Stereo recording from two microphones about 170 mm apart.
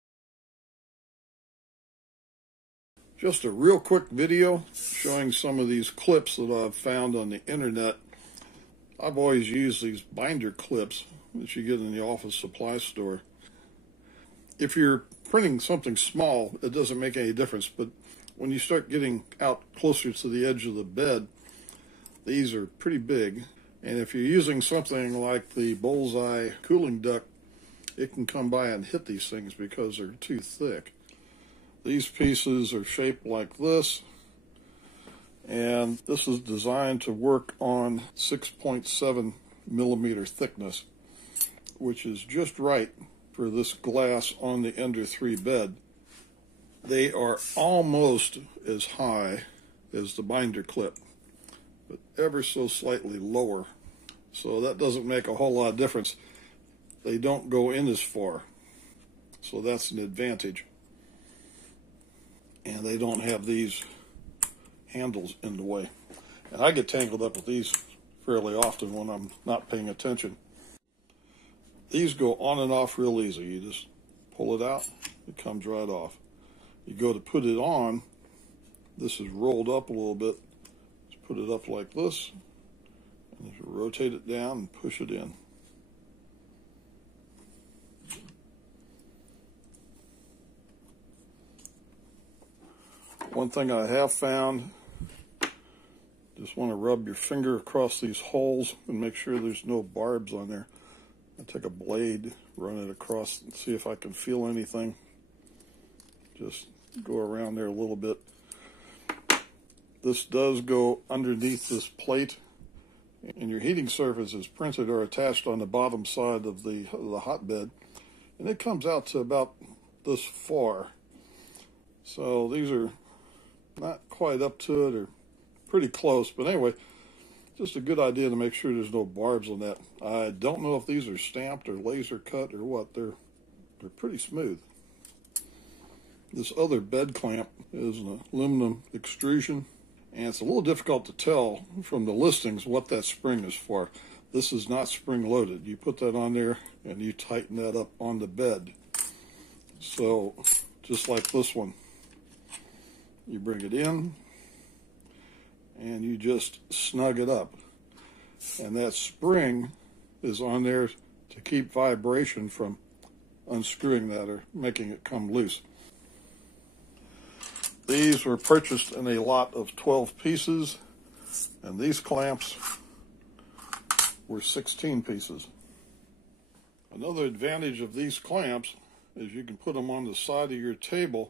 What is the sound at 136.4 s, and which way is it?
Speech, 40° right (ahead or behind).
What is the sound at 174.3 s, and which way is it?
Speech, 20° left (ahead or behind).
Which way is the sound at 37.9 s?
30° right (ahead or behind).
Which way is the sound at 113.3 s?
30° right (ahead or behind).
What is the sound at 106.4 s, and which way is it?
Speech, 10° right (ahead or behind).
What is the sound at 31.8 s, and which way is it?
Speech, 40° right (ahead or behind).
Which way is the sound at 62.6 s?
40° right (ahead or behind).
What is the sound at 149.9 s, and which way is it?
Speech, 40° right (ahead or behind).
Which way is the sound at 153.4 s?
40° right (ahead or behind).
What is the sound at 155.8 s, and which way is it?
Speech, 40° right (ahead or behind).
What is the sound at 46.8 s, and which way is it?
Speech, 45° right (ahead or behind).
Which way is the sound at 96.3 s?
10° right (ahead or behind).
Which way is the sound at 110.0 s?
10° right (ahead or behind).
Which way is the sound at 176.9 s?
50° right (ahead or behind).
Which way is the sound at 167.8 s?
Centre (ahead or behind).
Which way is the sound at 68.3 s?
35° right (ahead or behind).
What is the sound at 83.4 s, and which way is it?
Speech, 35° right (ahead or behind).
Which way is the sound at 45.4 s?
40° right (ahead or behind).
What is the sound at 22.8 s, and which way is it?
Speech, 50° right (ahead or behind).